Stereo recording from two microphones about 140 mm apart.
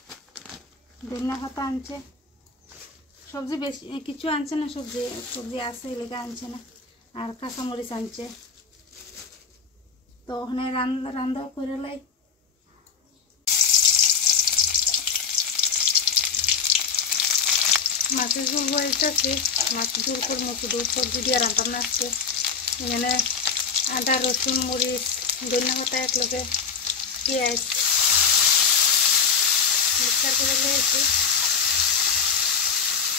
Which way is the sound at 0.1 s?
Centre (ahead or behind).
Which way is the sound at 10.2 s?
35° left (ahead or behind).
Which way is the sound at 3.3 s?
25° left (ahead or behind).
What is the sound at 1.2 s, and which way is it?
Speech, 20° left (ahead or behind).